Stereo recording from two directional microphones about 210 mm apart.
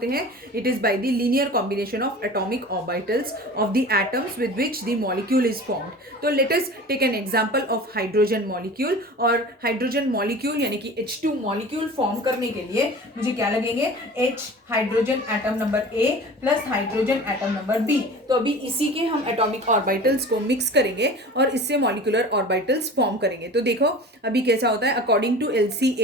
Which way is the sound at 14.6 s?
10° right (ahead or behind).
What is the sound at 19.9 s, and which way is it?
A woman's voice, 50° right (ahead or behind).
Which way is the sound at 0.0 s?
45° right (ahead or behind).